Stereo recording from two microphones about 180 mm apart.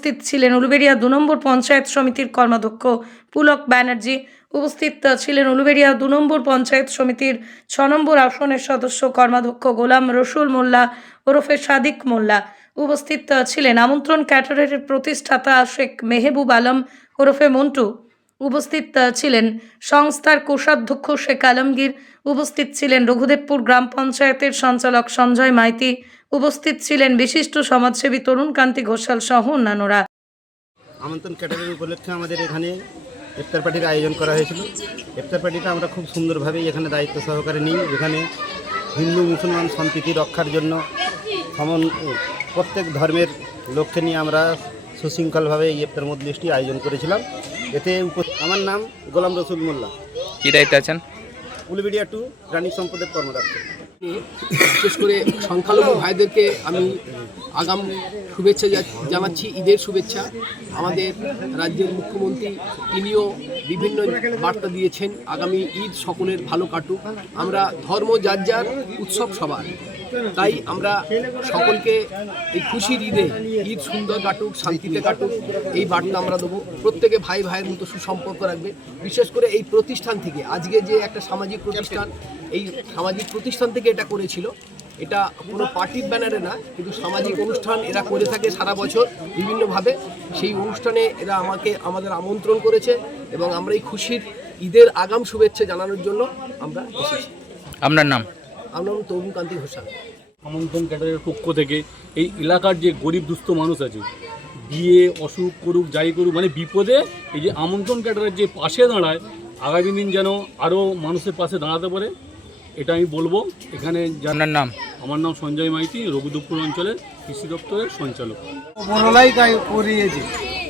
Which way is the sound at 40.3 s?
10° right (ahead or behind).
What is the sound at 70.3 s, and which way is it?
Speech, 10° right (ahead or behind).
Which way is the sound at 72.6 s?
35° right (ahead or behind).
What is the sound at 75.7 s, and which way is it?
Speech, 5° right (ahead or behind).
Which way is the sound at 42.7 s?
10° right (ahead or behind).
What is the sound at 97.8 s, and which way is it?
A man's voice, 5° right (ahead or behind).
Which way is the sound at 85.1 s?
10° right (ahead or behind).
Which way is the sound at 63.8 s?
45° right (ahead or behind).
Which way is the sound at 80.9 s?
10° right (ahead or behind).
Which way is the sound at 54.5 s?
60° right (ahead or behind).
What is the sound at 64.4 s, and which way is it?
Speech, 10° right (ahead or behind).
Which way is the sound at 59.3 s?
35° right (ahead or behind).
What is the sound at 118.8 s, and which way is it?
Speech, 20° right (ahead or behind).